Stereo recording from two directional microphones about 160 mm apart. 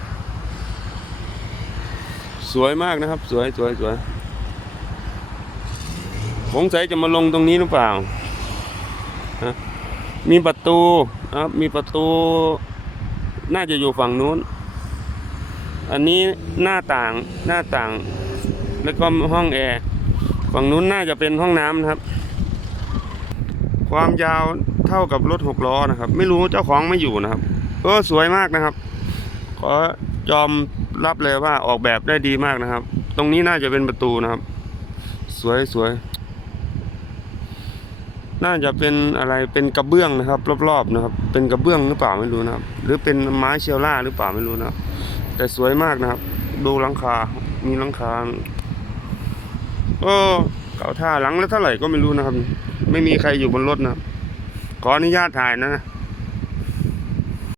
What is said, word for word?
สวยมากนะครับสวยสวยสวยสงสัยจะมาลงตรงนี้หรือเปล่านะมีประตูนะครับมีประตูน่าจะอยู่ฝั่งนู้นอันนี้หน้าต่างหน้าต่างแล้วก็ห้องแอร์ฝั่งนู้นน่าจะเป็นห้องน้ำนะครับความยาวเท่ากับรถหกล้อนะครับไม่รู้เจ้าของไม่อยู่นะครับเออสวยมากนะครับขอยอมรับเลยว่าออกแบบได้ดีมากนะครับตรงนี้น่าจะเป็นประตูนะครับสวยสวยน่าจะเป็นอะไรเป็นกระเบื้องนะครับรอบๆนะครับเป็นกระเบื้องหรือเปล่าไม่รู้นะครับหรือเป็นไม้เชลล่าหรือเปล่าไม่รู้นะครับแต่สวยมากนะครับดูหลังคามีหลังคาโอ้เก่าท่าหลังแล้วเท่าไหร่ก็ไม่รู้นะครับไม่มีใครอยู่บนรถนะขออนุญาตถ่ายนะ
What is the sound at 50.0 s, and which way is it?
Speech, centre (ahead or behind).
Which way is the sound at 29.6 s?
35° left (ahead or behind).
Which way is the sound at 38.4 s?
30° left (ahead or behind).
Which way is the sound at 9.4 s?
5° right (ahead or behind).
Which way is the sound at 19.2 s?
10° right (ahead or behind).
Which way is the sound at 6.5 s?
Centre (ahead or behind).